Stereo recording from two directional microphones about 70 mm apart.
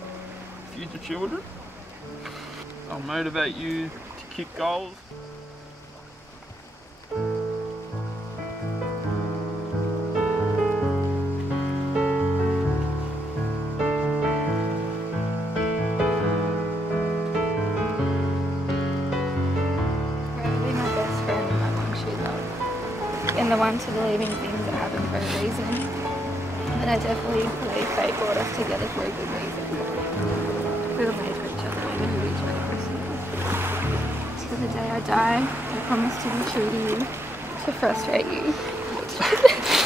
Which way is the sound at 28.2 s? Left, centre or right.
Right.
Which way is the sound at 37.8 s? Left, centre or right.
Centre.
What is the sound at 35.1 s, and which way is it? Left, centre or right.
Speech, centre.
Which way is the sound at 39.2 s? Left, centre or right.
Centre.